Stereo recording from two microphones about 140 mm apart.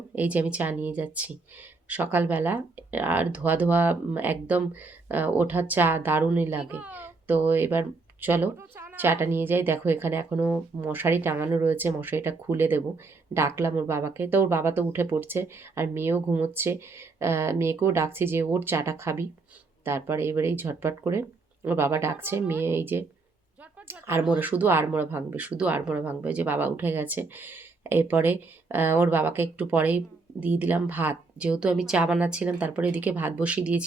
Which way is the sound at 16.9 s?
20° right (ahead or behind).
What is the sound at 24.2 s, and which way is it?
Speech, 10° right (ahead or behind).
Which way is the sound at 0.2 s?
10° right (ahead or behind).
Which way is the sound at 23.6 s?
10° right (ahead or behind).